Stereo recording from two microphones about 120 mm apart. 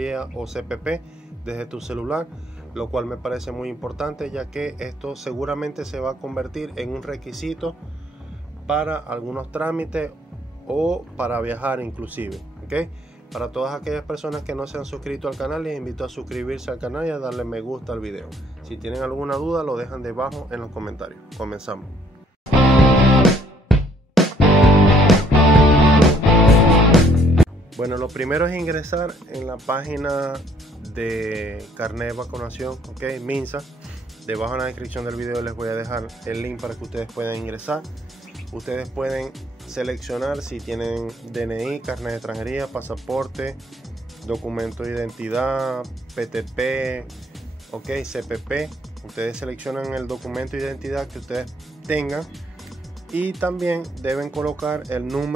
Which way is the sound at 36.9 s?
5° right (ahead or behind).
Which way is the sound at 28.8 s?
25° right (ahead or behind).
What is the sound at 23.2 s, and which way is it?
Music, centre (ahead or behind).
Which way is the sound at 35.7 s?
25° right (ahead or behind).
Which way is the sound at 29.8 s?
Centre (ahead or behind).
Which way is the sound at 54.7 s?
20° right (ahead or behind).